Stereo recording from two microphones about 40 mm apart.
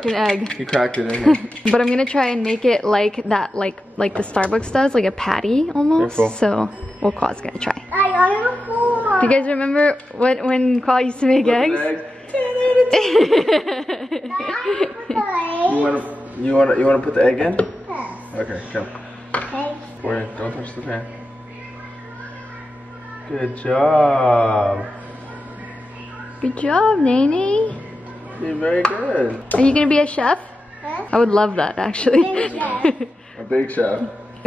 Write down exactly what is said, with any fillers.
an egg. You cracked it in here. But I'm gonna try and make it like that, like like the Starbucks does, like a patty almost. Careful. So, well, Qua's gonna try. I got a four. Do you guys remember what when Qua used to make eggs? eggs? you wanna you wanna you wanna put the egg in? Yes. Okay, come. Okay. Wait, don't touch the pan. Good job. Good job, Nene. You're very good. Are you gonna be a chef? Huh? I would love that, actually. Big chef. A big chef.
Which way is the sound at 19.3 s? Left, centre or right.
Left.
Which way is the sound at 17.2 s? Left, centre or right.
Left.